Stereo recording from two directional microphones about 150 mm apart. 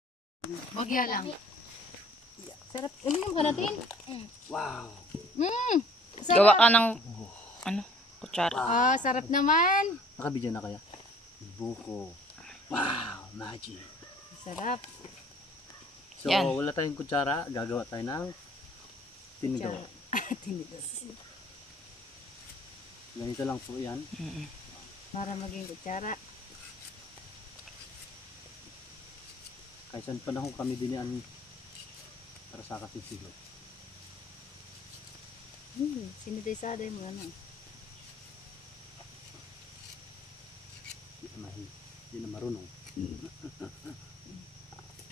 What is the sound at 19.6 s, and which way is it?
Speech, 55° left (ahead or behind).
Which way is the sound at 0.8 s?
70° left (ahead or behind).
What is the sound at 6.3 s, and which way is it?
Speech, 10° left (ahead or behind).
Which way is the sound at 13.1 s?
25° left (ahead or behind).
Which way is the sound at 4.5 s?
Centre (ahead or behind).